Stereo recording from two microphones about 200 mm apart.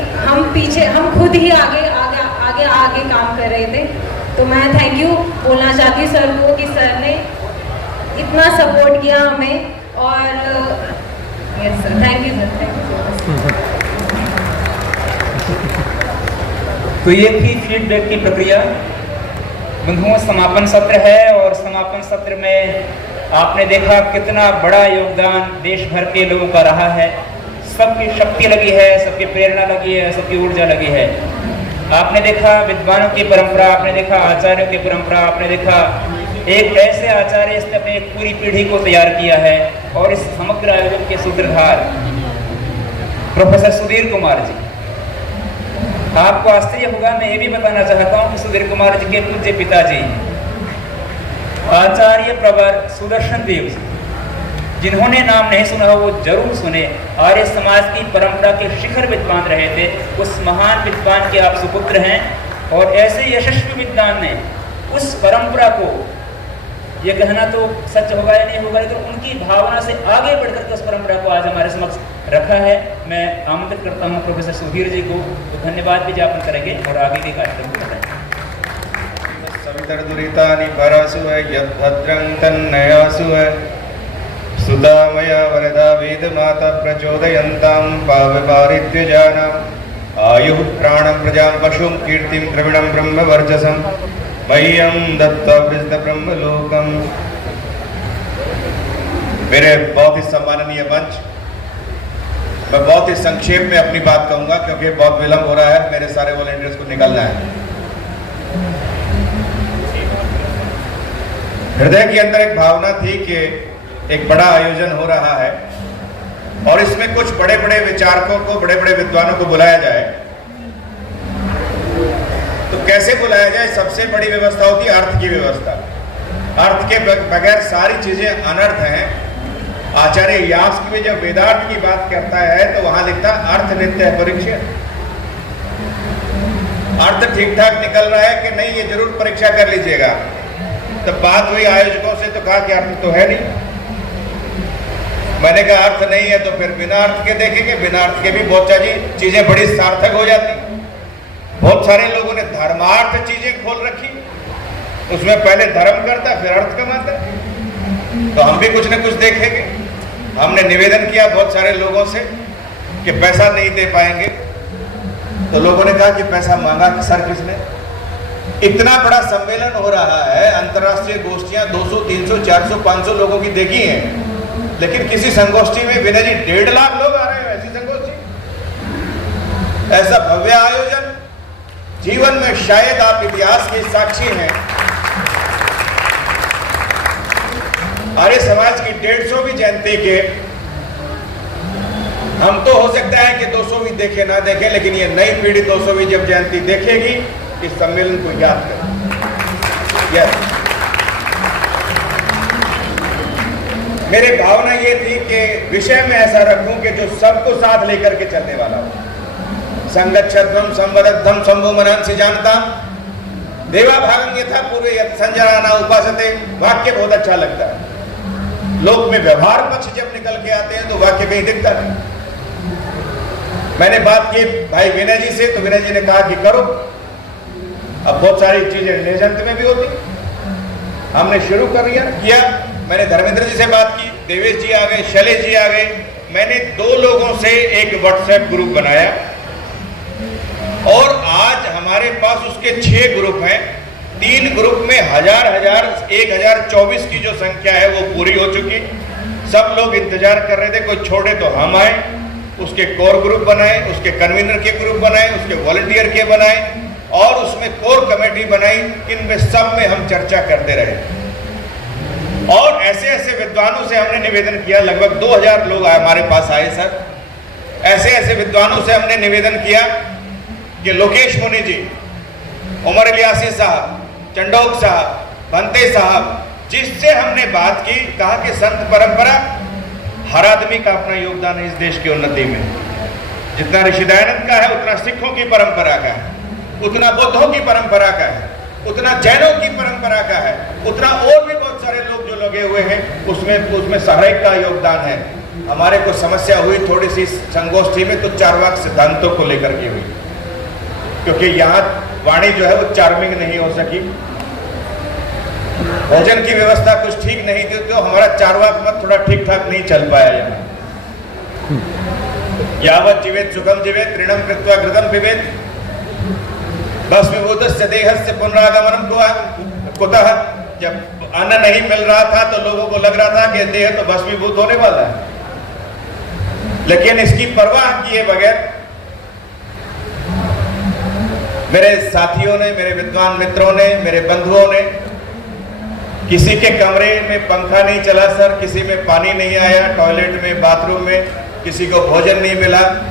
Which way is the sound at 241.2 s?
55° left (ahead or behind).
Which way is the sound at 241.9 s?
55° left (ahead or behind).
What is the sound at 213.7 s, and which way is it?
A man's voice, 50° left (ahead or behind).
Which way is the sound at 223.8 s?
45° left (ahead or behind).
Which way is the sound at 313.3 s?
45° left (ahead or behind).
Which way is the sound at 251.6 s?
55° left (ahead or behind).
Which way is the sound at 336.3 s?
45° left (ahead or behind).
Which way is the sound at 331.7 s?
45° left (ahead or behind).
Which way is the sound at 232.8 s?
45° left (ahead or behind).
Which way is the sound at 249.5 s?
55° left (ahead or behind).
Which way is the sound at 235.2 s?
50° left (ahead or behind).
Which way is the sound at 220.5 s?
45° left (ahead or behind).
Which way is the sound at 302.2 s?
45° left (ahead or behind).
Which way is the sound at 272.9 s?
55° left (ahead or behind).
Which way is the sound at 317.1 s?
40° left (ahead or behind).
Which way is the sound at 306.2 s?
45° left (ahead or behind).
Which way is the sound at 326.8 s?
45° left (ahead or behind).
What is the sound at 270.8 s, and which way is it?
A man's voice, 55° left (ahead or behind).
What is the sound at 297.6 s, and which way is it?
A man's voice, 45° left (ahead or behind).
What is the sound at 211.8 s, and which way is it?
A man's voice, 50° left (ahead or behind).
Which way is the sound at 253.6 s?
55° left (ahead or behind).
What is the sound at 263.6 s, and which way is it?
A man's voice, 55° left (ahead or behind).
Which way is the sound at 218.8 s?
45° left (ahead or behind).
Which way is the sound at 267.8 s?
50° left (ahead or behind).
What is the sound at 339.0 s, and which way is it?
A man's voice, 45° left (ahead or behind).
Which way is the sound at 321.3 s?
45° left (ahead or behind).